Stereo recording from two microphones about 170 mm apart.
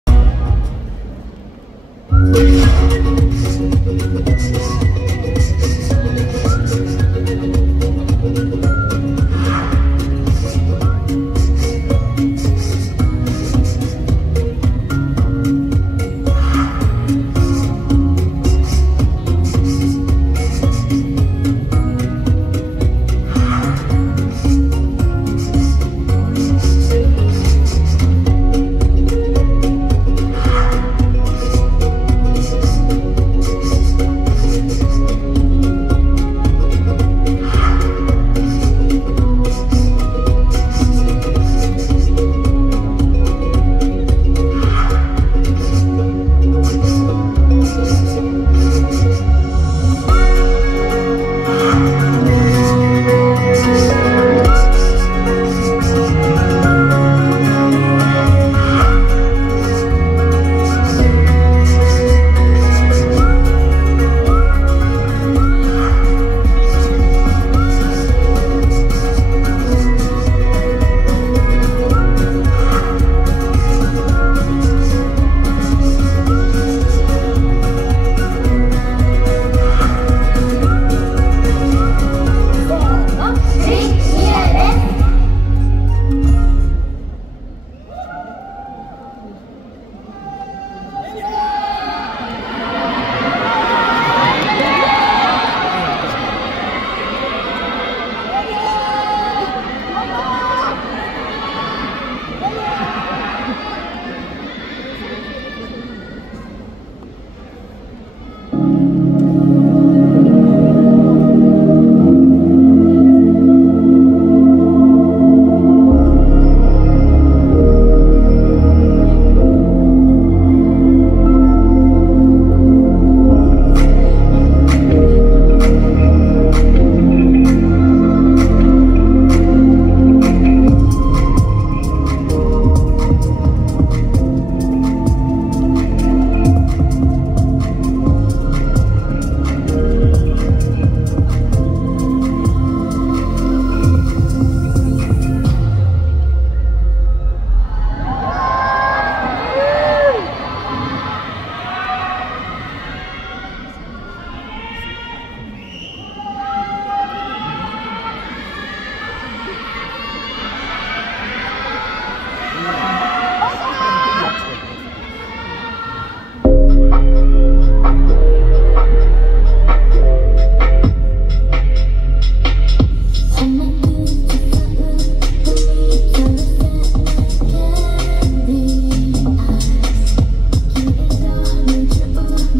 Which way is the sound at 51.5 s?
20° right (ahead or behind).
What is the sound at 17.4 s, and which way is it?
Music, 15° right (ahead or behind).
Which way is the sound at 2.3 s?
20° right (ahead or behind).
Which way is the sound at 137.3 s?
25° right (ahead or behind).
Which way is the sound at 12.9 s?
20° right (ahead or behind).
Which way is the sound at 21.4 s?
15° right (ahead or behind).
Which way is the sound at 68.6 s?
15° right (ahead or behind).